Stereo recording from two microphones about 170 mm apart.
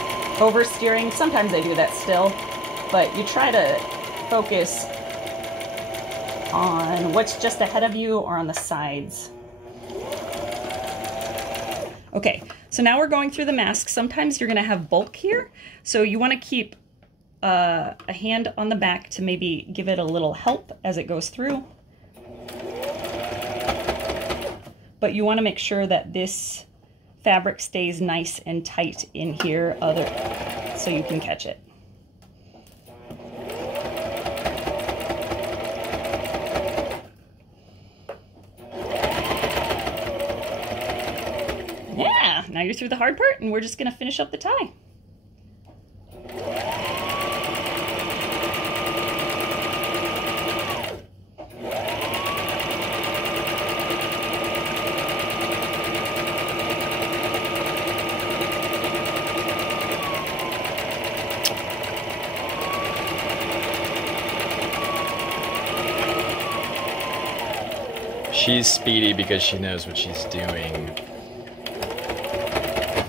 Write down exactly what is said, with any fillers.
oversteering. Sometimes I do that still, but you try to focus on what's just ahead of you or on the sides. Okay, so now we're going through the mask. Sometimes you're gonna have bulk here, so you wanna keep uh, a hand on the back to maybe give it a little help as it goes through. But you wanna make sure that this fabric stays nice and tight in here other, so you can catch it. Yeah, now you're through the hard part and we're just gonna finish up the tie. She's speedy because she knows what she's doing.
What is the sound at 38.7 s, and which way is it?
Sewing machine, 10° left (ahead or behind).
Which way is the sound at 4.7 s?
5° left (ahead or behind).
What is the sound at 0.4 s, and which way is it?
Speech, 20° right (ahead or behind).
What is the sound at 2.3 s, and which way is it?
Sewing machine, 5° left (ahead or behind).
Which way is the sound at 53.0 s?
10° left (ahead or behind).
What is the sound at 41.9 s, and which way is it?
Speech, 35° right (ahead or behind).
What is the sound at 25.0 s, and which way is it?
Speech, 40° right (ahead or behind).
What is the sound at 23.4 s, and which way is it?
Sewing machine, 10° left (ahead or behind).